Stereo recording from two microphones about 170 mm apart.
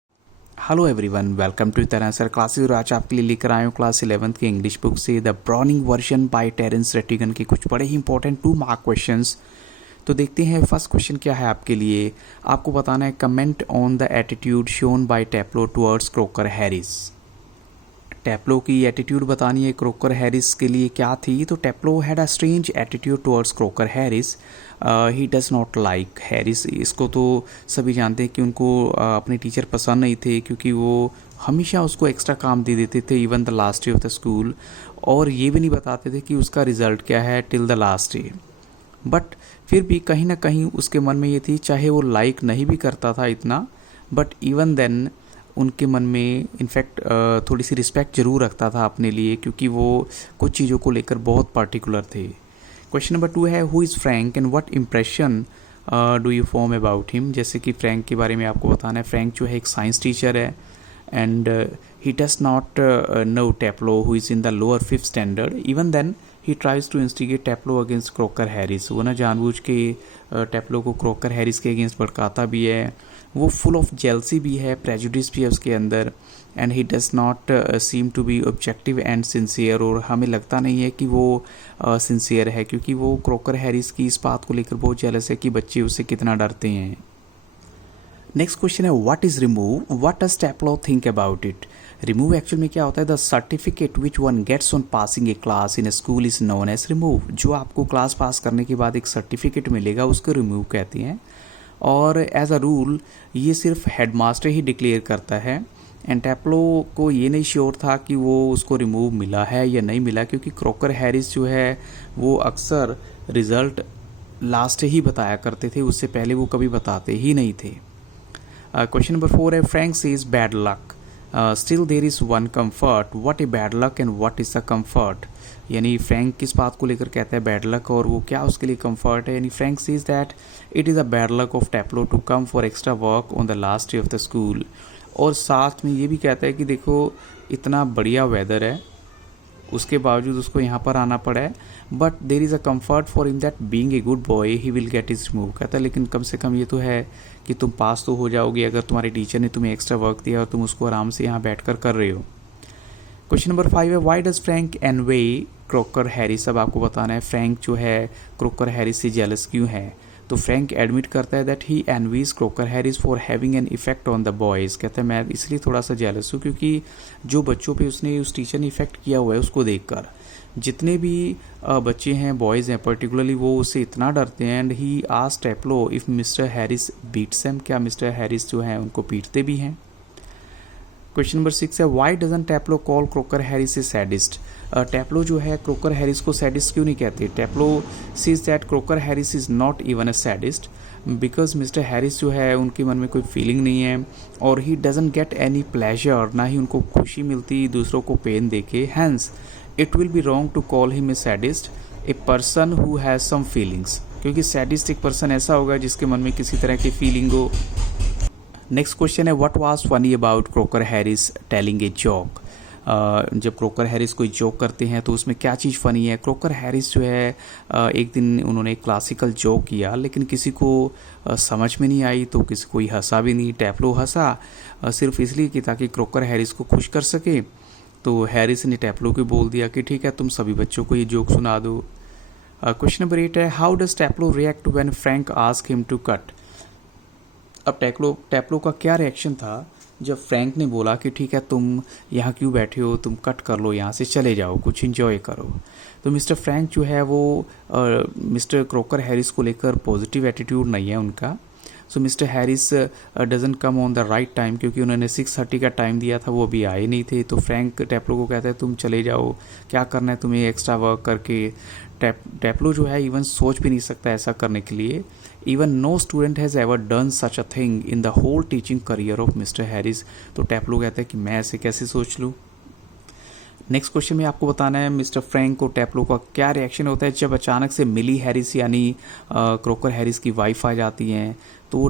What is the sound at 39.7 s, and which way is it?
Speech, 55° right (ahead or behind).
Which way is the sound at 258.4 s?
50° right (ahead or behind).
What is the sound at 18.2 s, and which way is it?
Speech, 65° right (ahead or behind).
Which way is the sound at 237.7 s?
35° right (ahead or behind).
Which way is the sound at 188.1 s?
45° right (ahead or behind).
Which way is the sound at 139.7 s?
50° right (ahead or behind).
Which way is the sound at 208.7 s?
45° right (ahead or behind).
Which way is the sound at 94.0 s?
55° right (ahead or behind).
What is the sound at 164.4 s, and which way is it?
Speech, 50° right (ahead or behind).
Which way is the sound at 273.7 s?
45° right (ahead or behind).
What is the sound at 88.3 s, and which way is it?
Speech, 50° right (ahead or behind).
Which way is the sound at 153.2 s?
50° right (ahead or behind).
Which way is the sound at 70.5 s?
40° right (ahead or behind).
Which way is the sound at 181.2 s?
50° right (ahead or behind).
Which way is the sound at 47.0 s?
55° right (ahead or behind).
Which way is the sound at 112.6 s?
30° right (ahead or behind).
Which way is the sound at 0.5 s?
50° right (ahead or behind).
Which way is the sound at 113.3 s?
50° right (ahead or behind).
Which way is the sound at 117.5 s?
50° right (ahead or behind).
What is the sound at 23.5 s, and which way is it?
Speech, 60° right (ahead or behind).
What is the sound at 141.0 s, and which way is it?
Speech, 50° right (ahead or behind).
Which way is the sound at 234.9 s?
50° right (ahead or behind).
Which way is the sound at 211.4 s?
45° right (ahead or behind).